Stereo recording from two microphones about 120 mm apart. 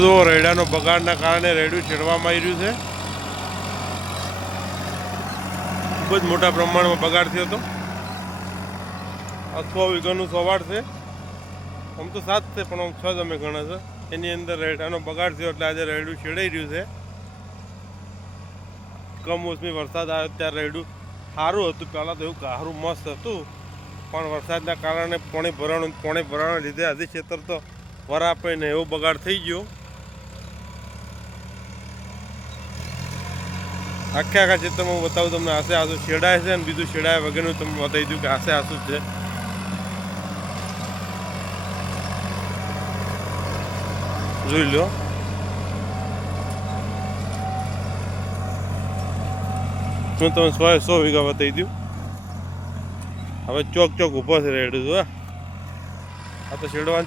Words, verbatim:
તો રેડાનો બગાડના કારણે રેડું ચડવામાં આવી રહ્યું છે. ખૂબ જ મોટા પ્રમાણમાં બગાડ થયો હતો. આ સો વીઘાનું સવાડ છે. આમ તો સાત છે પણ આમ છ જ અમે ગણે છે. એની અંદર રેડાનો બગાડ થયો એટલે આજે રેડું ચડાઈ રહ્યું છે. કમોસમી વરસાદ આવ્યો ત્યારે રેડું સારું હતું. પહેલાં તો એવું સારું મસ્ત હતું પણ વરસાદના કારણે પોણી ભરાણું પોણી ભરાવાના લીધે આજે ખેતર તો વરાપે ને એવો બગાડ થઈ ગયો. આખે આખા ખેતરમાં હું બતાવું તમને. આસે આસું છેડાય છે અને બીજું છેડાયા વગરનું તમને બતાવી દઉં કે આસે આસું જ છે. જોઈ લો. હું તમને સો સો વીઘા બતાવી દઉં. હવે ચોક ચોક ઊભો છે રેડું. આ તો છેડવાનું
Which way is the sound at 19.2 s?
10° left (ahead or behind).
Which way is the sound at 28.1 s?
5° left (ahead or behind).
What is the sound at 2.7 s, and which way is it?
Vehicle, 45° left (ahead or behind).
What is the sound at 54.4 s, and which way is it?
Speech, 10° left (ahead or behind).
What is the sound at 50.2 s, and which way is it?
Speech, 15° left (ahead or behind).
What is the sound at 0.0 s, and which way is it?
Speech, 5° left (ahead or behind).